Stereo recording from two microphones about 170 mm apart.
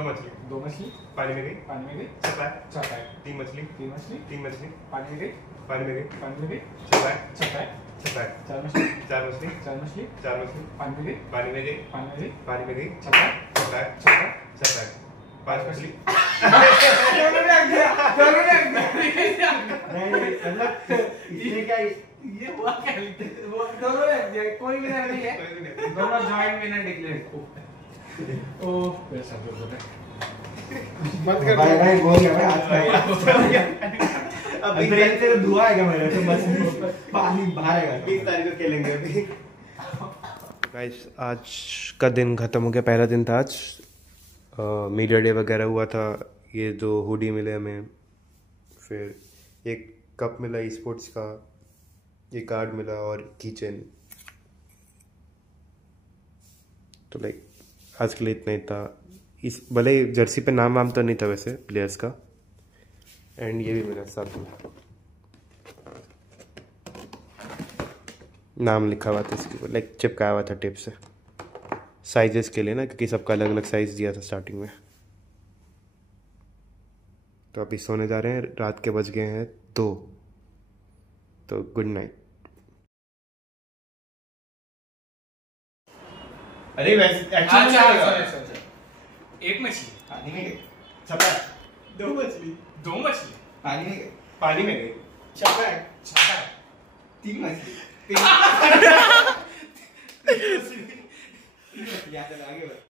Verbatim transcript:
मछली, दो मछली पानी में गई, पानी में गई, छपाए, छपाए, तीन मछली, तीन मछली, तीन मछली पानी में गई, पानी में गई, पानी में गई, छपाए, छपाए, छपाए, चार मछली, चार मछली, चार मछली, चार मछली पानी में गई, पानी में गई, पानी में गई, पानी में गई, छपाए, छपाए, छपाए, छपाए, पांच मछली। ये क्या ये हुआ क्या? दोनों कोई विनर नहीं है, दोनों जॉइंट विनर डिक्लेयर। ओ पैसा जो बोल रहे मत कर भाई भाई बोल गया भाई आज का। अब ब्रेन से धुआं आएगा मेरे तो बस पानी बाहर आएगा। बीस तारीख को खेलेंगे अभी। गाइस आज का दिन खत्म हो गया, पहला दिन था आज। मीडिया डे वगैरह हुआ था। ये जो हुडी मिले हमें, फिर एक कप मिला ई स्पोर्ट्स का, ये कार्ड मिला और कीचेन। तो लाइक आज के लिए इतना ही था। इस भले जर्सी पे नाम वाम तो नहीं था वैसे प्लेयर्स का। एंड ये भी मेरा साथ में नाम लिखा हुआ था इसके ऊपर, लाइक चिपकाया हुआ था टेप से साइजेस के लिए ना, क्योंकि सबका अलग अलग साइज दिया था स्टार्टिंग में। तो अभी सोने जा रहे हैं, रात के बज गए हैं दो। तो गुड नाइट। अरे वैसे एक्चुअली एक मछली पानी में गई, छपा, दो मछली, दो मछली पानी में गई, पानी में गई, छपा, छपा, तीन मछली, तीन मछली याद आगे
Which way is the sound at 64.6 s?
30° left (ahead or behind).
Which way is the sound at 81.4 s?
15° right (ahead or behind).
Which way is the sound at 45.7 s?
Centre (ahead or behind).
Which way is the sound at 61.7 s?
15° right (ahead or behind).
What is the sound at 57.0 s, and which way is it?
A man's voice, 15° right (ahead or behind).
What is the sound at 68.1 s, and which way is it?
Speech, 10° right (ahead or behind).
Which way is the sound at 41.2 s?
Centre (ahead or behind).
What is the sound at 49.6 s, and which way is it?
A man's voice, centre (ahead or behind).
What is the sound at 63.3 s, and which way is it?
Speech, 10° left (ahead or behind).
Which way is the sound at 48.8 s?
10° right (ahead or behind).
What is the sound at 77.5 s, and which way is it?
Speech, 30° right (ahead or behind).